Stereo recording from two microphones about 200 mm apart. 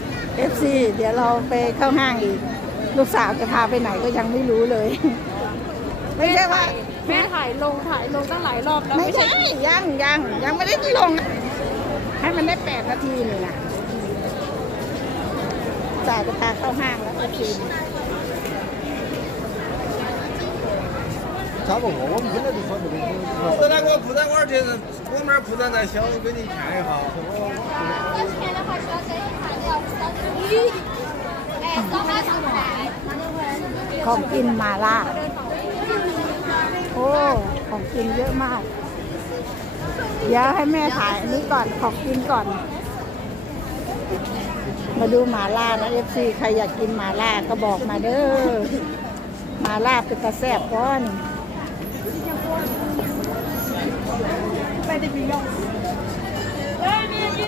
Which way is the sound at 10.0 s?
5° right (ahead or behind).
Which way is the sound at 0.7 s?
Centre (ahead or behind).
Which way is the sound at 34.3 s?
10° right (ahead or behind).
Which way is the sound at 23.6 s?
45° left (ahead or behind).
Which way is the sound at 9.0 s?
25° right (ahead or behind).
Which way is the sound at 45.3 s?
10° left (ahead or behind).